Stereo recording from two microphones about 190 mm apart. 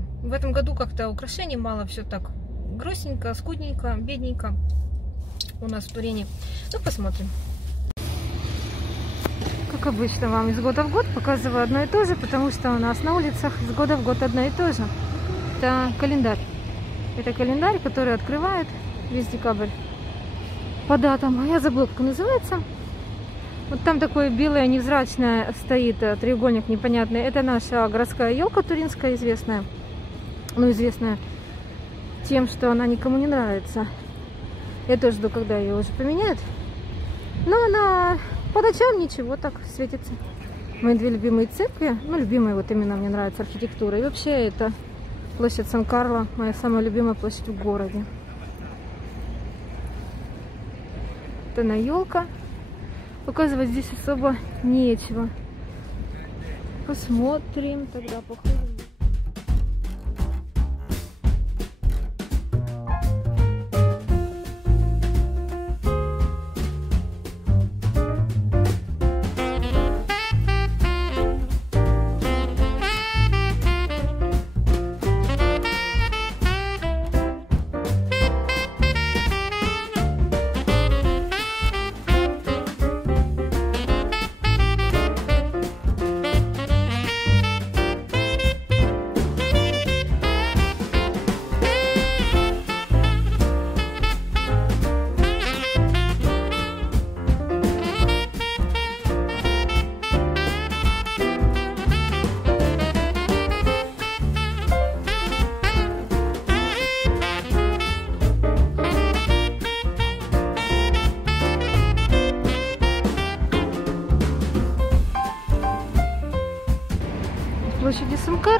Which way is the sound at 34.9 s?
15° left (ahead or behind).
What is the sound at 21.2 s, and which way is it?
Speech, 5° right (ahead or behind).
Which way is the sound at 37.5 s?
15° left (ahead or behind).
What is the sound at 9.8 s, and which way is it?
Speech, 5° left (ahead or behind).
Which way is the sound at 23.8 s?
5° left (ahead or behind).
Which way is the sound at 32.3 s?
10° left (ahead or behind).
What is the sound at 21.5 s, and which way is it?
Speech, 15° left (ahead or behind).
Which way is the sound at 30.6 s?
15° left (ahead or behind).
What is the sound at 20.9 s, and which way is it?
Speech, 5° left (ahead or behind).